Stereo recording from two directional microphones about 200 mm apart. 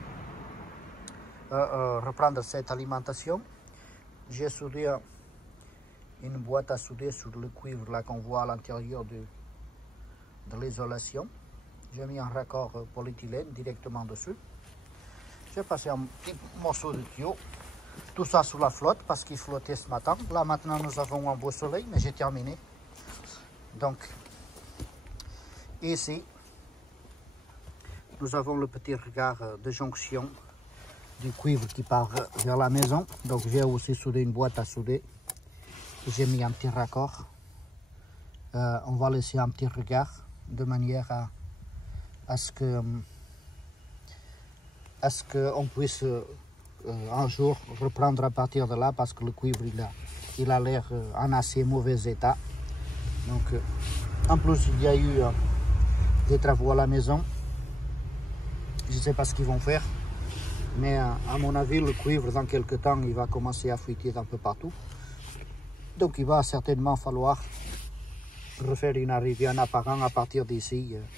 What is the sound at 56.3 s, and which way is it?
Speech, 20° left (ahead or behind).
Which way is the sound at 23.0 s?
25° left (ahead or behind).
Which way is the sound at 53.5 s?
15° left (ahead or behind).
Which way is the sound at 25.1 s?
15° left (ahead or behind).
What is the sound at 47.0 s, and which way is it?
Speech, centre (ahead or behind).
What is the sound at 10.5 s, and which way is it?
Speech, 5° left (ahead or behind).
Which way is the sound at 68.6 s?
10° left (ahead or behind).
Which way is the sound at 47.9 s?
20° left (ahead or behind).